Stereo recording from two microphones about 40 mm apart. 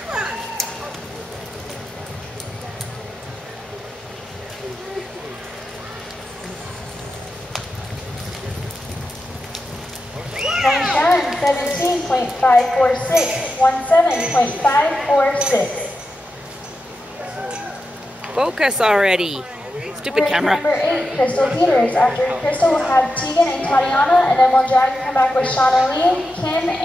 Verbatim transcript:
Nine seventeen point five four six, one seven point five four six. Focus already. Stupid camera. Number eight, Crystal Peters. After Crystal, we'll have Tegan and Tatiana, and then we'll drag and come back with Shauna Lee, Kim,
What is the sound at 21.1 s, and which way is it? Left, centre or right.
A woman's voice, left.